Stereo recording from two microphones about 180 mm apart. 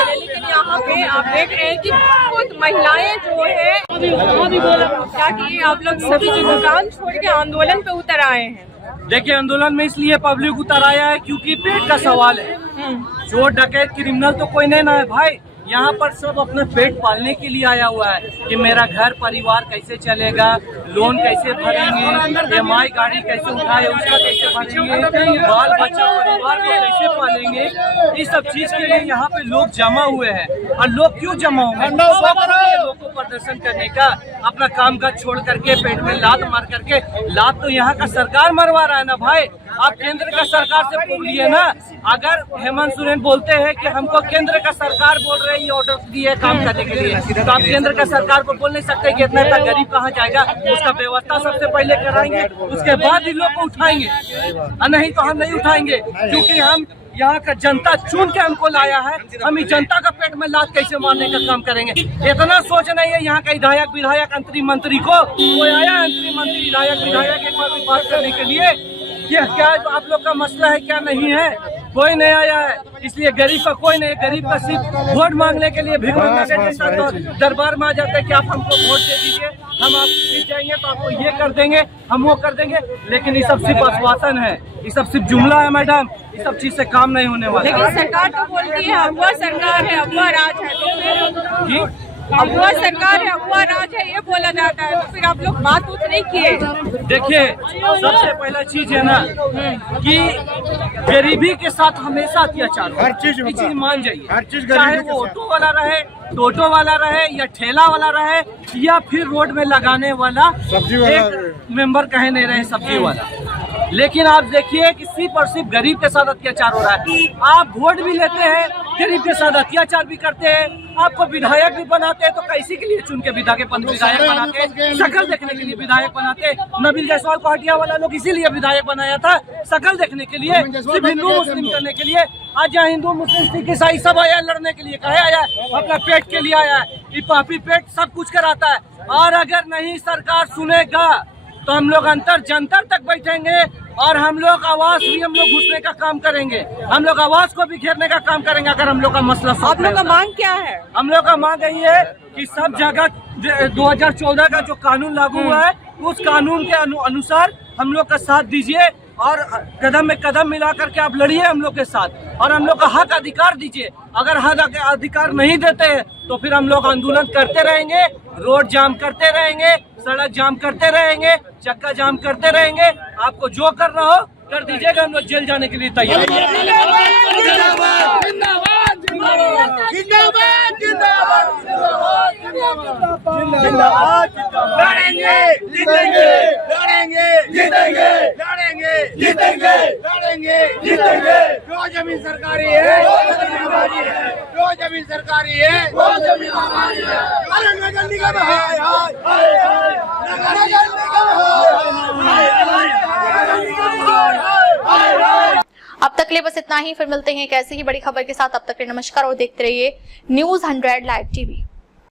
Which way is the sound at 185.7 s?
50° right (ahead or behind).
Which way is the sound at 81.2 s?
5° right (ahead or behind).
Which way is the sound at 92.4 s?
10° right (ahead or behind).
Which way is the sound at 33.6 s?
5° right (ahead or behind).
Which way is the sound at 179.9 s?
60° right (ahead or behind).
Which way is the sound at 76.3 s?
75° left (ahead or behind).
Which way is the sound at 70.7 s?
5° right (ahead or behind).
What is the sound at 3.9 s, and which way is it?
Speech, 45° right (ahead or behind).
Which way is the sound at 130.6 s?
40° left (ahead or behind).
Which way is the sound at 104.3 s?
75° left (ahead or behind).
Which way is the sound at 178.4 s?
65° left (ahead or behind).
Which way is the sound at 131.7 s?
10° right (ahead or behind).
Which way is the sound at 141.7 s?
5° right (ahead or behind).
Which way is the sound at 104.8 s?
5° right (ahead or behind).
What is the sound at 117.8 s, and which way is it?
A man's voice, 10° right (ahead or behind).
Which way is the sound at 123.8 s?
55° left (ahead or behind).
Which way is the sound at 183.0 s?
25° right (ahead or behind).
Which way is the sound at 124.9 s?
5° right (ahead or behind).